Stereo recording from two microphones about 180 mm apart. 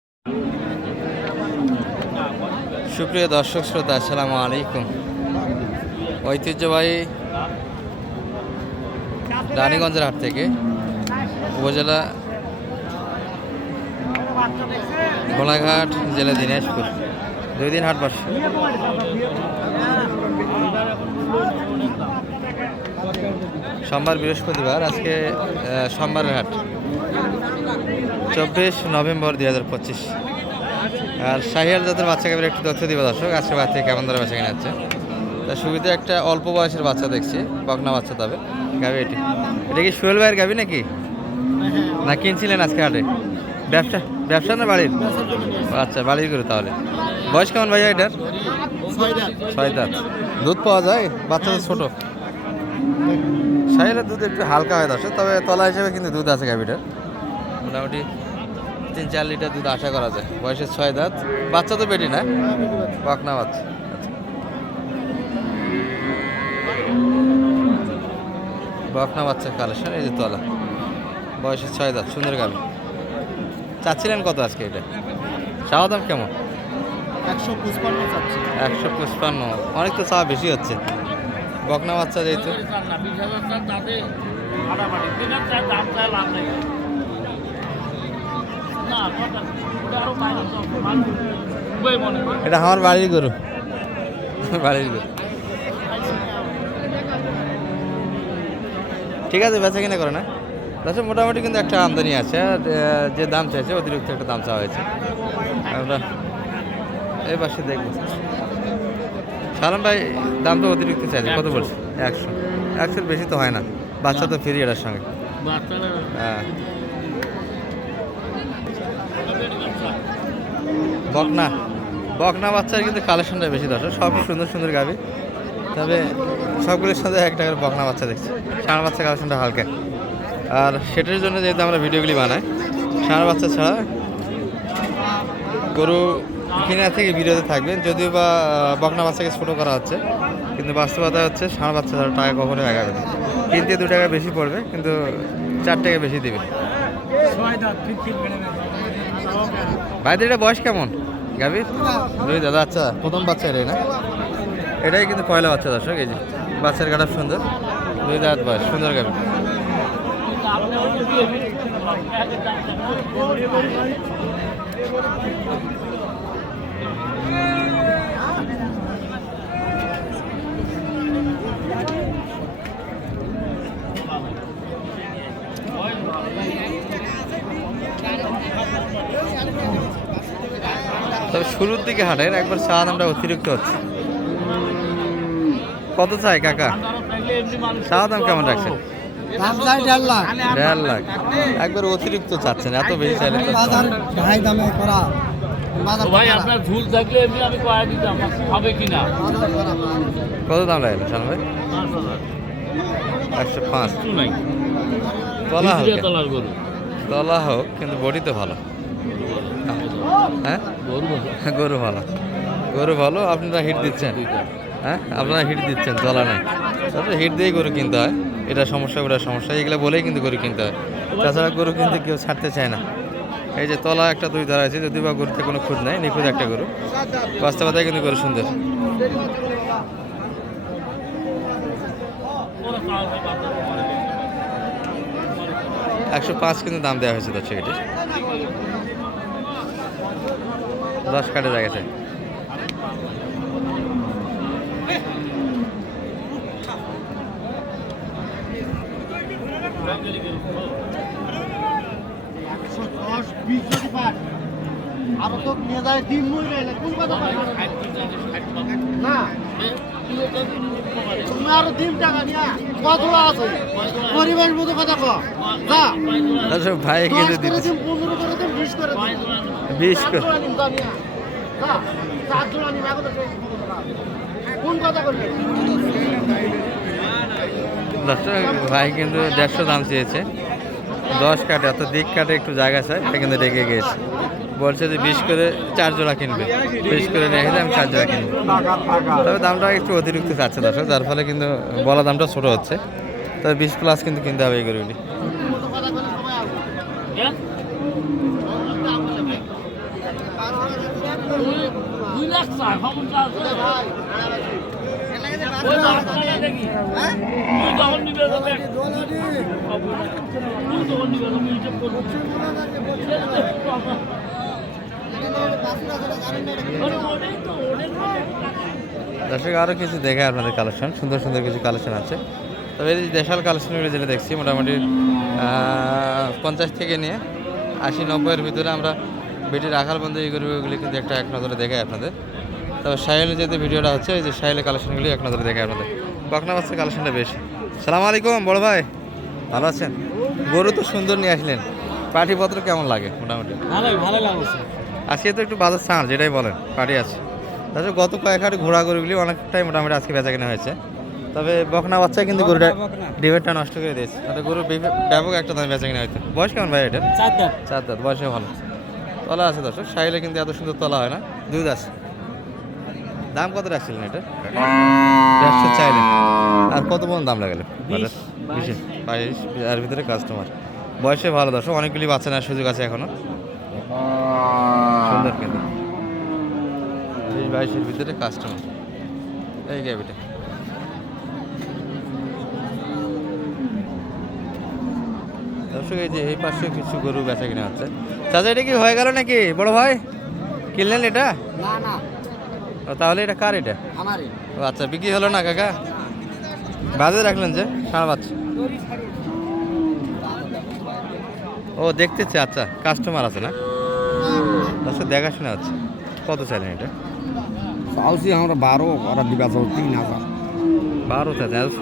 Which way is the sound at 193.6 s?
20° right (ahead or behind).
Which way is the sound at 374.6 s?
25° right (ahead or behind).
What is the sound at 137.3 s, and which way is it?
Speech, 5° right (ahead or behind).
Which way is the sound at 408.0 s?
65° left (ahead or behind).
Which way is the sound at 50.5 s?
20° left (ahead or behind).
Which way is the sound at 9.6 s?
Centre (ahead or behind).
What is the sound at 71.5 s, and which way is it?
A man's voice, 5° left (ahead or behind).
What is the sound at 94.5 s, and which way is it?
A man's voice, 10° left (ahead or behind).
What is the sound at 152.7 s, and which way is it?
Speech, 25° left (ahead or behind).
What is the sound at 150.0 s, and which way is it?
A man's voice, 10° left (ahead or behind).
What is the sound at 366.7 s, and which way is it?
A man's voice, 15° left (ahead or behind).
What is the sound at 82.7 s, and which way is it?
Speech, 70° right (ahead or behind).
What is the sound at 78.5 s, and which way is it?
Speech, 10° left (ahead or behind).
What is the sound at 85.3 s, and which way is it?
Speech, 15° right (ahead or behind).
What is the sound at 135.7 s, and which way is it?
A man's voice, 5° right (ahead or behind).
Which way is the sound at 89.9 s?
15° right (ahead or behind).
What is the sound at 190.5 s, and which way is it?
Speech, 10° left (ahead or behind).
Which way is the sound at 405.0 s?
10° left (ahead or behind).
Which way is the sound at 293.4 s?
15° left (ahead or behind).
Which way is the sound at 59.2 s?
Centre (ahead or behind).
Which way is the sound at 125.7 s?
25° left (ahead or behind).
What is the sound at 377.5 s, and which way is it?
Speech, 5° left (ahead or behind).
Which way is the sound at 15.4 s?
Centre (ahead or behind).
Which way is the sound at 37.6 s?
5° left (ahead or behind).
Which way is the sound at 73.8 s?
5° left (ahead or behind).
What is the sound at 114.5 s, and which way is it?
A man's voice, 15° left (ahead or behind).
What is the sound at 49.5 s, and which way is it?
Speech, 10° left (ahead or behind).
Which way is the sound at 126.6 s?
15° left (ahead or behind).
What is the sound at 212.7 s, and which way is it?
Speech, centre (ahead or behind).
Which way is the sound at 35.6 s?
Centre (ahead or behind).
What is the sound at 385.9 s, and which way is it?
Speech, 10° left (ahead or behind).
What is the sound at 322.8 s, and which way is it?
A man's voice, 5° left (ahead or behind).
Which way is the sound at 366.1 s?
5° right (ahead or behind).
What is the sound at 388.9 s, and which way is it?
Speech, 5° left (ahead or behind).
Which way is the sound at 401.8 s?
10° left (ahead or behind).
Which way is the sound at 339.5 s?
15° left (ahead or behind).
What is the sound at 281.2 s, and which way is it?
A man's voice, 10° left (ahead or behind).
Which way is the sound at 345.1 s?
10° left (ahead or behind).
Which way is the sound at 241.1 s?
10° left (ahead or behind).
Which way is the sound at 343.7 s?
35° left (ahead or behind).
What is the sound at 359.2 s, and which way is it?
A man's voice, 10° right (ahead or behind).